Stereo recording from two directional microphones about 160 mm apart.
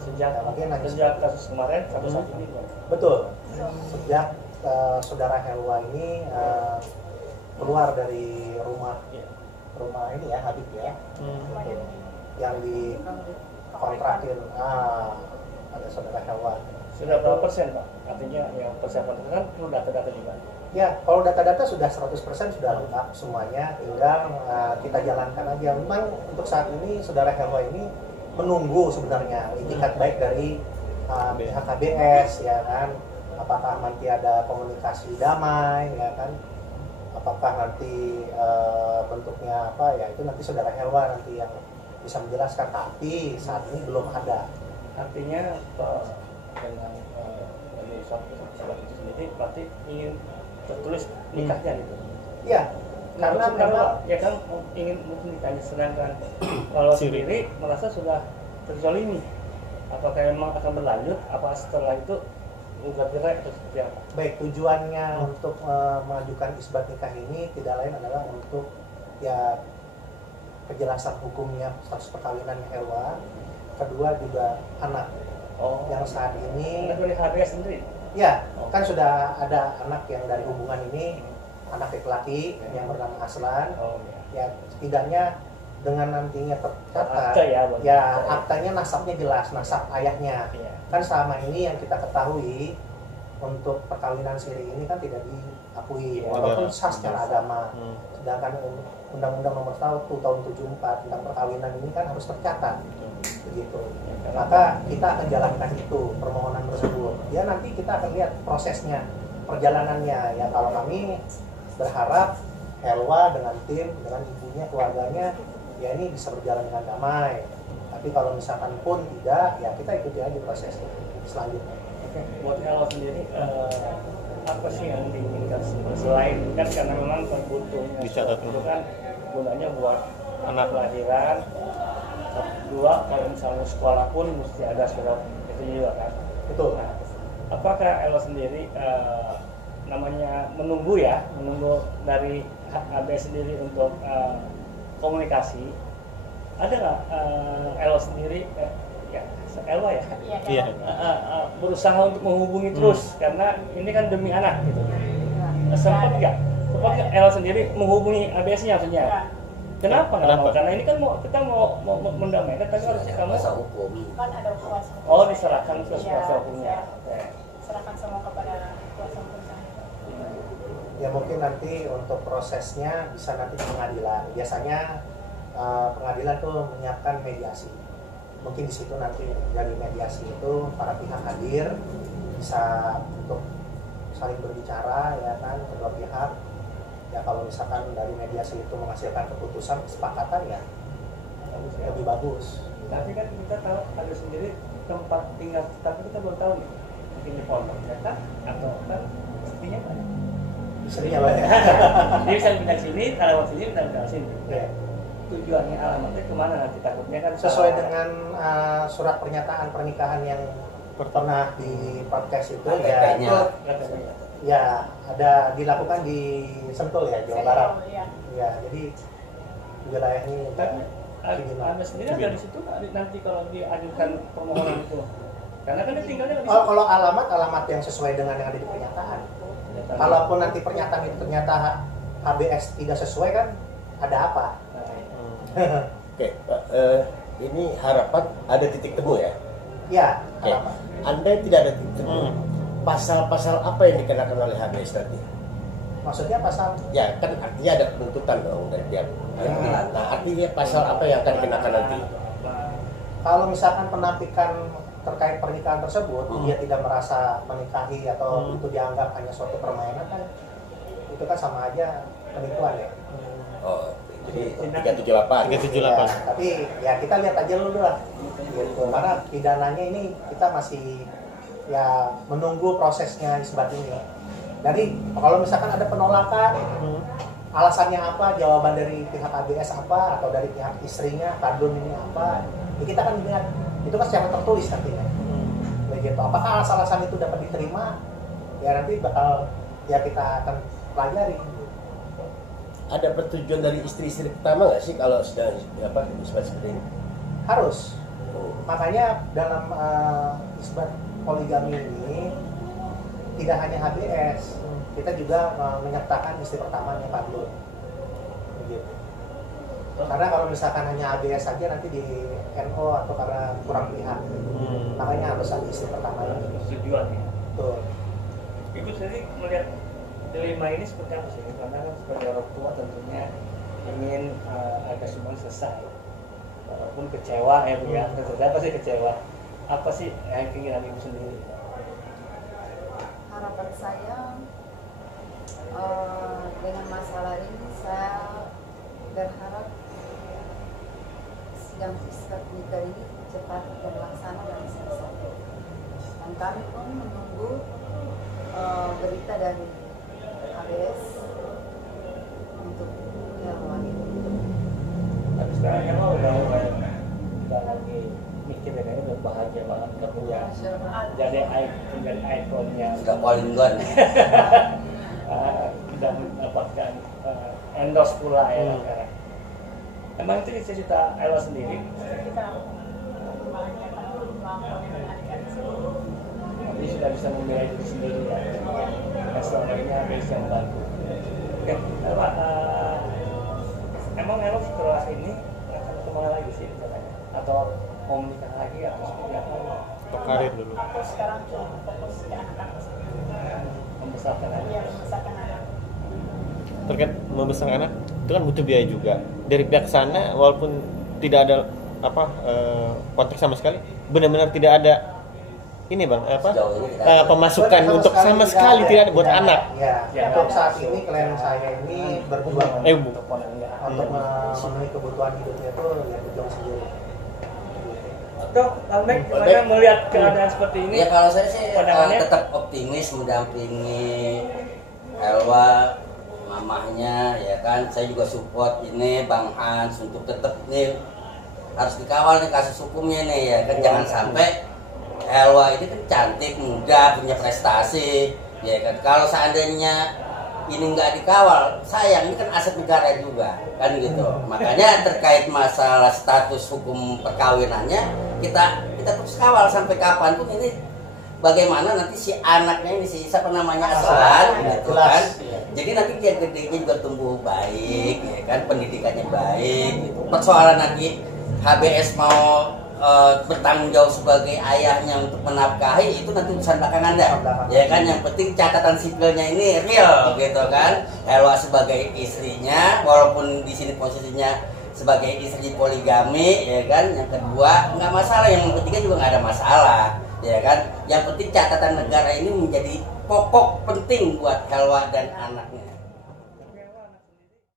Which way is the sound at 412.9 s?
40° left (ahead or behind).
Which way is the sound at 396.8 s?
45° left (ahead or behind).